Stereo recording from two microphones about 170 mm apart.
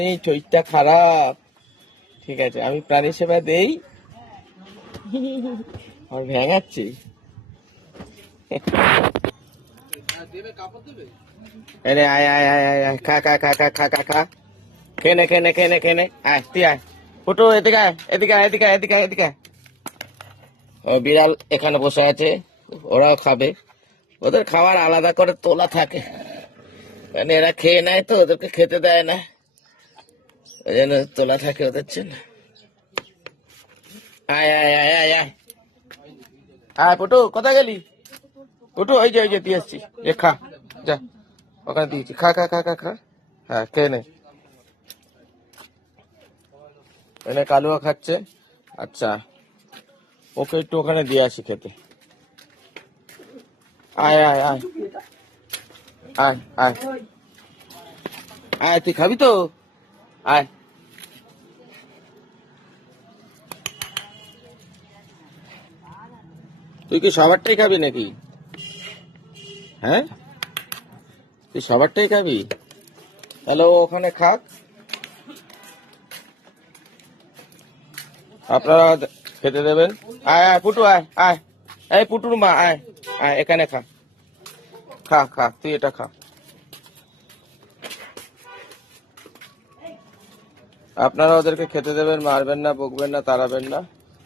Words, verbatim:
এই চরিত্রটা খারাপ, ঠিক আছে আমি প্রাণী সেবা দেই। আর ভেঙাচ্ছি আরে আয় আয় আয় আয় খা খা খা খা খা খা খা খেনে খেনে খেনে খেনে আয় তুই আয় ফুটো এদিকে আয় এদিকে আয় এদিকে এদিকে এদিকে। ও বিড়াল এখানে বসে আছে, ওরাও খাবে। ওদের খাবার আলাদা করে তোলা থাকে, মানে এরা খেয়ে নেয় তো ওদেরকে খেতে দেয় না, ওই জন্য তোলা থাকে ওদের জন্য। আয় আয় আয় আয় আয় আয় ফুটু কোথায় গেলি? ফুটু ওই যে ওই যে দিয়ে এসছি, যে খা যা ওখানে দিয়েছি, খা খা খা খা খা হ্যাঁ খেয়ে নে। এনে কালুয়া খাচ্ছে। আচ্ছা ওকে একটু ওখানে দিয়ে আসি খেতে। আয় আয় আয় আয় আয় আয় তুই খাবি তো? আয় তুই কি সবারটাই খাবি নাকি? হ্যাঁ তুই সবারটাই খাবি? তাহলে ওখানে খাক। আপনারা খেতে দেবেন। আয় আয় পুটু আয় আয় এই পুটুর মা আয় আয় এখানে খা খা খা তুই এটা খা। আপনারা ওদেরকে খেতে দেবেন, মারবেন না, বকবেন না, তাড়াবেন না।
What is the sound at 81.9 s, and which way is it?
Speech, 40° left (ahead or behind).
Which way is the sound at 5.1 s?
25° left (ahead or behind).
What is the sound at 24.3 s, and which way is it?
Speech, 80° left.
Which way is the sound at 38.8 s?
45° left (ahead or behind).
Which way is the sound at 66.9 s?
30° left (ahead or behind).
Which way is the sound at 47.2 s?
15° left (ahead or behind).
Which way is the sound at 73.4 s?
50° left (ahead or behind).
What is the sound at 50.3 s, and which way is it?
Speech, 15° left (ahead or behind).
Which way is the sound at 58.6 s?
35° left (ahead or behind).